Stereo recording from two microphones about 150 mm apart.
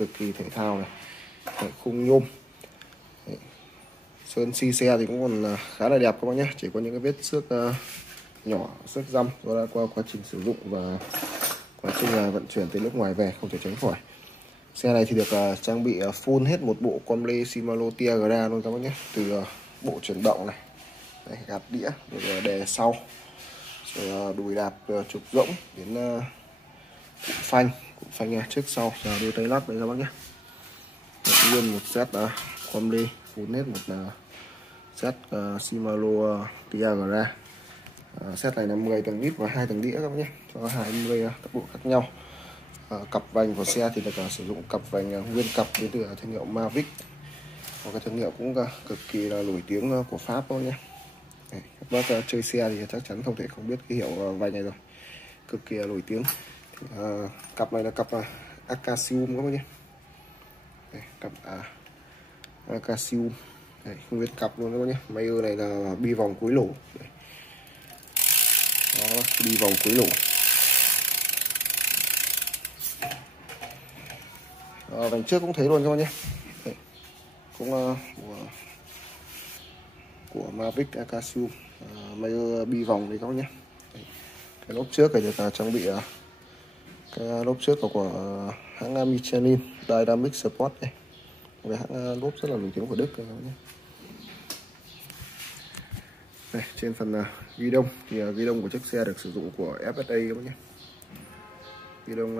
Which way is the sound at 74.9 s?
20° left (ahead or behind).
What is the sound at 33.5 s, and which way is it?
Speech, 25° right (ahead or behind).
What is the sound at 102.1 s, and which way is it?
Speech, 10° right (ahead or behind).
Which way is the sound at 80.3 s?
5° right (ahead or behind).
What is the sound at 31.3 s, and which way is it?
Speech, centre (ahead or behind).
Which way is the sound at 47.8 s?
10° left (ahead or behind).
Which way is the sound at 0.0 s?
15° right (ahead or behind).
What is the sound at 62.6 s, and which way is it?
Speech, 10° left (ahead or behind).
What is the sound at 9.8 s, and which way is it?
Speech, 30° right (ahead or behind).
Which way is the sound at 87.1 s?
Centre (ahead or behind).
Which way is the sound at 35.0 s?
5° right (ahead or behind).